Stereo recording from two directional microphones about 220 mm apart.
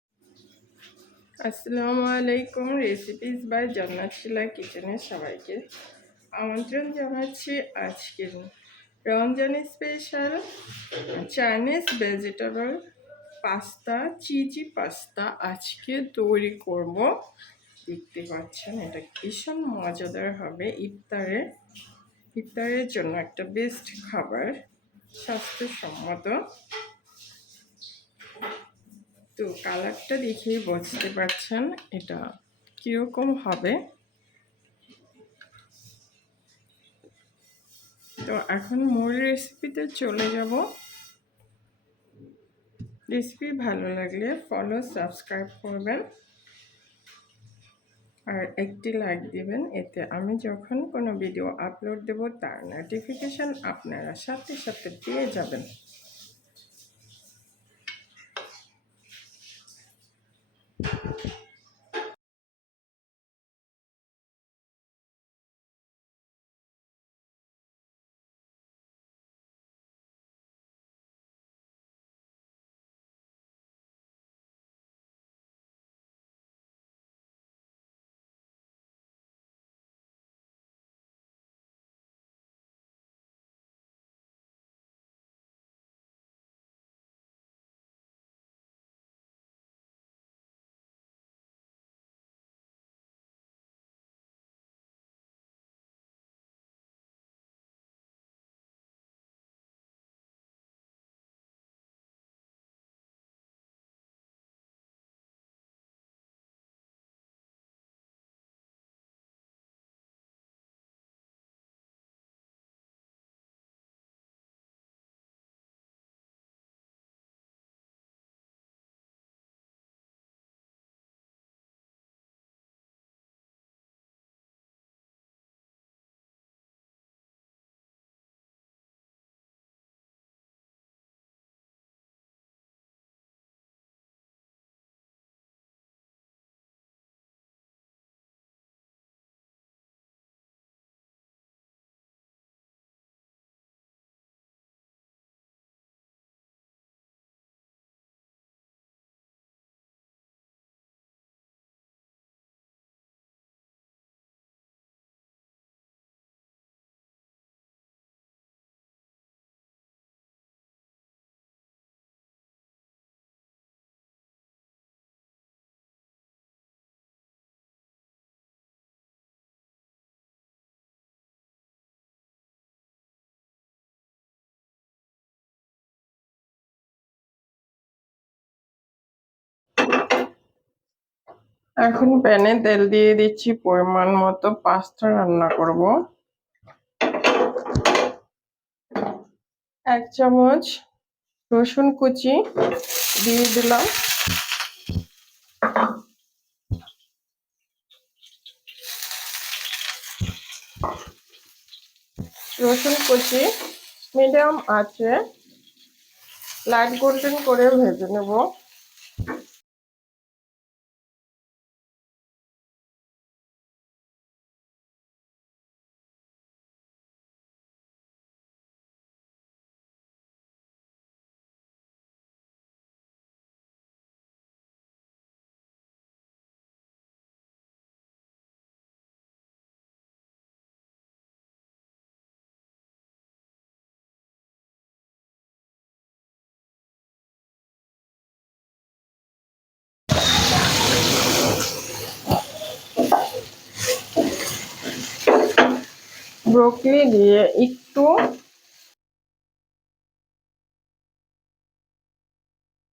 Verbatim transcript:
আসসালামু আলাইকুম। Recipes by জান্নাত শিলা কিচেনে সবাইকে আমন্ত্রণ জানাচ্ছি। আজকের Ramzan special Chinese vegetable pasta, cheesy pasta আজকে তৈরি করব। দেখতে পাচ্ছেন এটা ভীষণ মজাদার হবে। ইফতারে ইফতারের জন্য একটা বেস্ট খাবার, স্বাস্থ্যসম্মত। তো কালারটা দেখে বুঝতে পারছেন এটা কীরকম হবে। তো এখন মূল রেসিপিতে চলে যাব। রেসিপি ভালো লাগলে ফলো সাবস্ক্রাইব করবেন আর একটি লাইক দিবেন, এতে আমি যখন কোনো ভিডিও আপলোড দেব তার নোটিফিকেশান আপনারা সাথে সাথে পেয়ে যাবেন। এখন প্যানে তেল দিয়ে দিচ্ছি পরিমাণ মতো। পাস্তা রান্না করব। এক চামচ রসুন কুচি দিয়ে দিলাম, রসুন কুচি মিডিয়াম আঁচে লাইট গোল্ডেন করে ভেজে নেব। ব্রোকলি দিয়ে একটু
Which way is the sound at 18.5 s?
50° left (ahead or behind).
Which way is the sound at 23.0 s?
45° left (ahead or behind).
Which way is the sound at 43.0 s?
45° left (ahead or behind).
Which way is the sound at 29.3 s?
45° left (ahead or behind).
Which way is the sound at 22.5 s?
45° left (ahead or behind).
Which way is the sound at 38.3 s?
50° left (ahead or behind).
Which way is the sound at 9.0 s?
45° left (ahead or behind).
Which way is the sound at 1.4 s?
45° left (ahead or behind).